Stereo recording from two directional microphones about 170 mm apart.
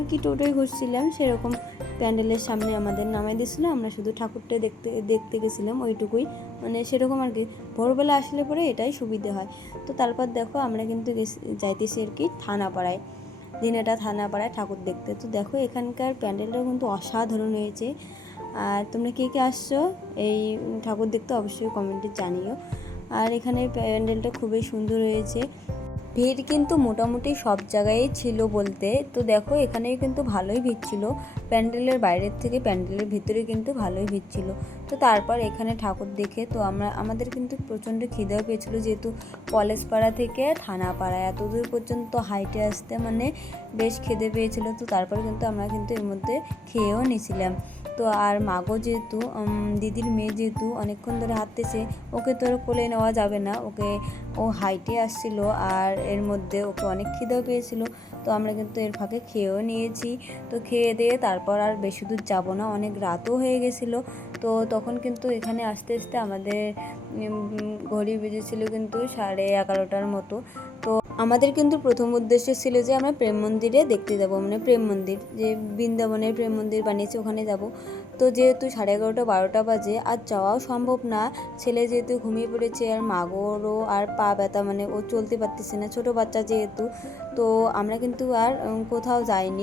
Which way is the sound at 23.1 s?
20° left (ahead or behind).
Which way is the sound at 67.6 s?
5° left (ahead or behind).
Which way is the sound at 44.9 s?
20° left (ahead or behind).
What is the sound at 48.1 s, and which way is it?
A woman's voice, 15° left (ahead or behind).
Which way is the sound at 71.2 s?
25° left (ahead or behind).